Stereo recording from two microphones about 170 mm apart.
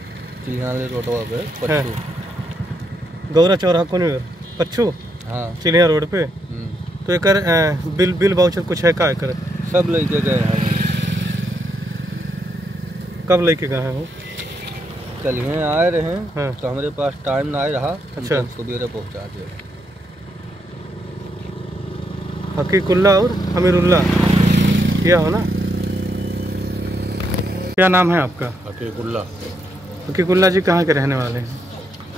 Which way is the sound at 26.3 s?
75° right (ahead or behind).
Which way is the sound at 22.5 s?
20° right (ahead or behind).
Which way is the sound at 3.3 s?
25° right (ahead or behind).